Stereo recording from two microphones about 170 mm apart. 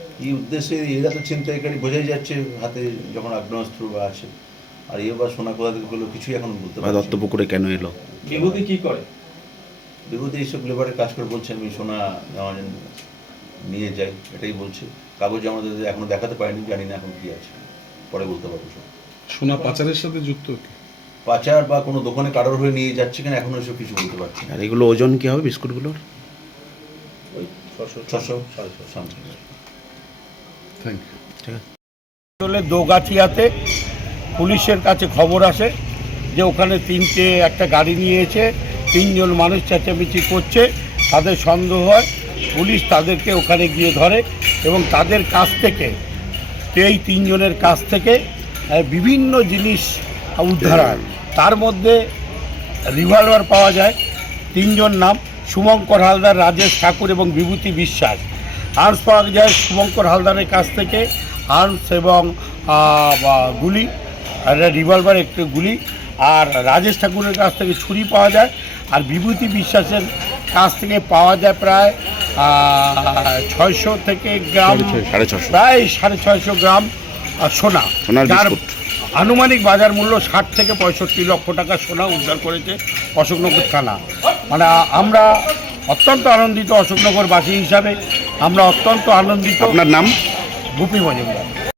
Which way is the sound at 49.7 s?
80° right.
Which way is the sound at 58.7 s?
10° right (ahead or behind).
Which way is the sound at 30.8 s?
65° left (ahead or behind).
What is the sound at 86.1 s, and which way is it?
A man's voice, 10° right (ahead or behind).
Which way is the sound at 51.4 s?
20° right (ahead or behind).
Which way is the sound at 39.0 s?
15° right (ahead or behind).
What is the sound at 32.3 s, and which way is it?
Speech, 15° right (ahead or behind).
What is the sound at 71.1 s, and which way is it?
A man's voice, 10° right (ahead or behind).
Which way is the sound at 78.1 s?
5° right (ahead or behind).